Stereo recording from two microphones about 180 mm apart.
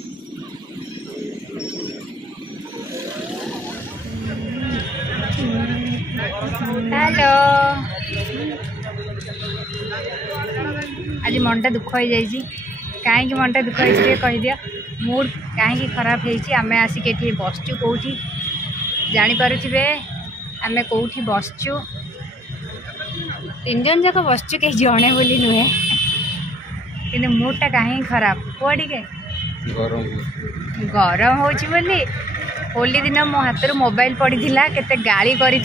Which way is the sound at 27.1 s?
5° left (ahead or behind).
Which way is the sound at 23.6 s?
35° left (ahead or behind).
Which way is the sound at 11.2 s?
5° left (ahead or behind).